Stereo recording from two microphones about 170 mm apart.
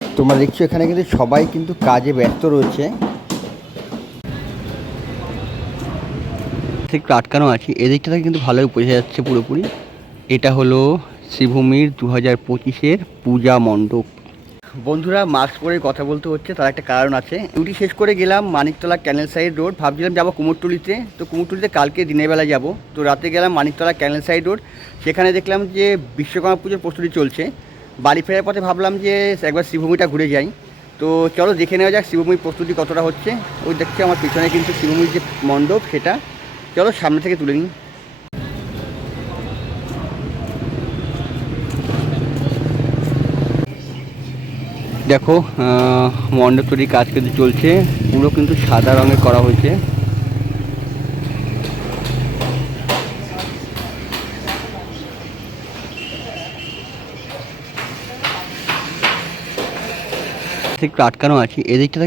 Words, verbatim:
তোমরা দেখছো এখানে কিন্তু সবাই কিন্তু কাজে ব্যস্ত রয়েছে, একটু আটকানো আছে। এদিকটা থেকে কিন্তু ভালোই বোঝা যাচ্ছে পুরোপুরি। এটা হলো শ্রীভূমির দু হাজার পঁচিশের পূজা মণ্ডপ। বন্ধুরা মাস্ক পরে কথা বলতে হচ্ছে, তার একটা কারণ আছে। ডিউটি শেষ করে গেলাম মানিকতলা ক্যানেল সাইড রোড, ভাবছিলাম যাবো কুমোরটুলিতে, তো কুমোরটুলিতে কালকে দিনের বেলা যাব। তো রাতে গেলাম মানিকতলা ক্যানেল সাইড রোড, সেখানে দেখলাম যে বিশ্বকর্মা পুজোর প্রস্তুতি চলছে। বাড়ি ফেরার পথে ভাবলাম যে একবার শ্রীভূমিটা ঘুরে যাই। তো চলো দেখে নেওয়া যাক শ্রীভূমির প্রস্তুতি কতটা হচ্ছে। ওই দেখছি আমার পিছনে কিন্তু শ্রীভূমির যে মণ্ডপ, সেটা চলো সামনে থেকে তুলে নিই। দেখো মণ্ডপ তৈরির কাজ কিন্তু চলছে, পুরো কিন্তু সাদা রঙের করা হয়েছে। একটু আটকানো আছে এদিকটা।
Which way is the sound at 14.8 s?
10° left (ahead or behind).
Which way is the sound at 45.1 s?
5° right (ahead or behind).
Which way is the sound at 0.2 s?
Centre (ahead or behind).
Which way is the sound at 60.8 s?
Centre (ahead or behind).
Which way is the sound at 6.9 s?
Centre (ahead or behind).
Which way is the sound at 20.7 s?
10° left (ahead or behind).